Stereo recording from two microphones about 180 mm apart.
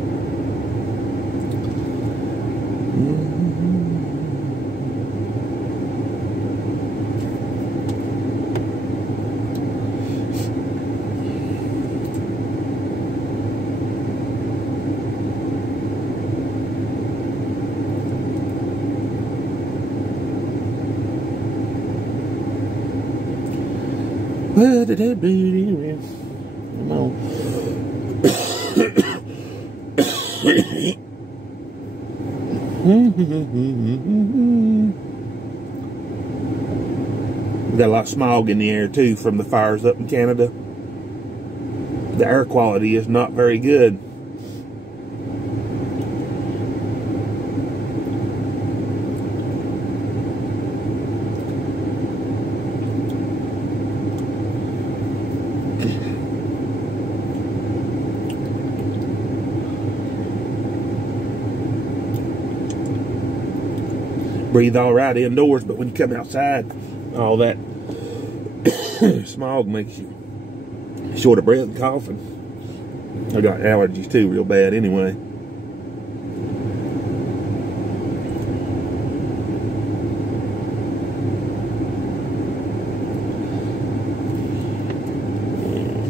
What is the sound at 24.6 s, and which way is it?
Speech, 10° right (ahead or behind).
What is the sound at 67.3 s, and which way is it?
Speech, 35° right (ahead or behind).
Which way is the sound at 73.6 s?
10° right (ahead or behind).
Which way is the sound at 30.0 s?
15° right (ahead or behind).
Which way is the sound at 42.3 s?
10° right (ahead or behind).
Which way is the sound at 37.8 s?
10° right (ahead or behind).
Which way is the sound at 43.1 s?
10° right (ahead or behind).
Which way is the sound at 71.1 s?
15° right (ahead or behind).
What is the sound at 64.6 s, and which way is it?
A man's voice, 10° right (ahead or behind).